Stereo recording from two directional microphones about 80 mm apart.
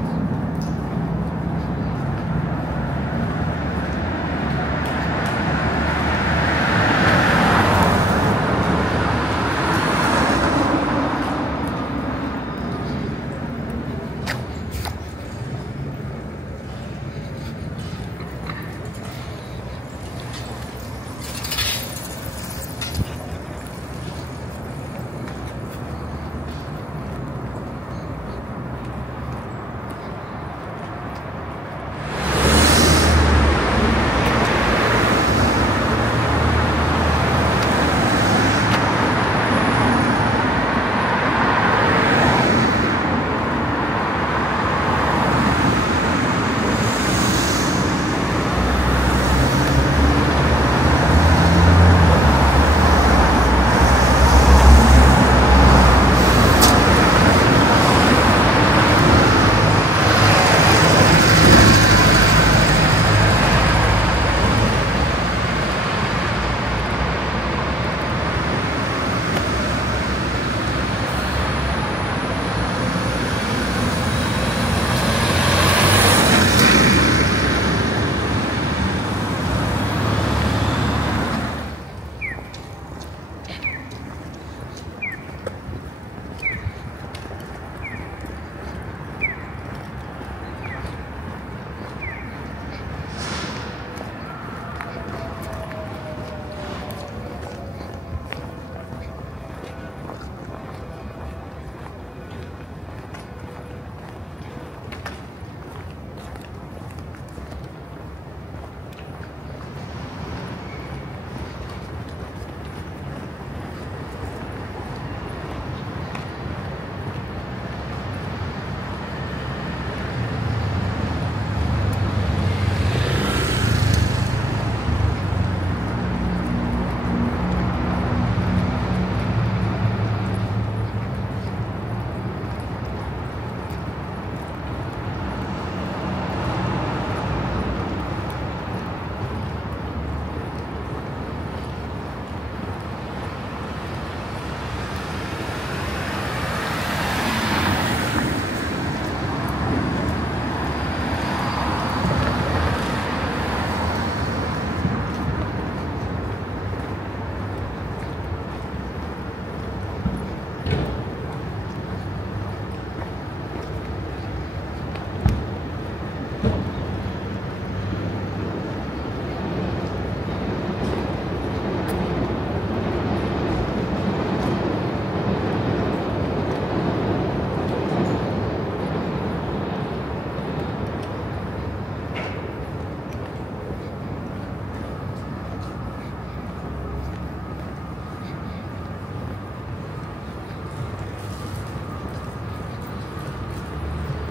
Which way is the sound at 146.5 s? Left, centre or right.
Centre.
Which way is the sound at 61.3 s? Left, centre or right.
Right.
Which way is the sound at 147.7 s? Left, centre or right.
Right.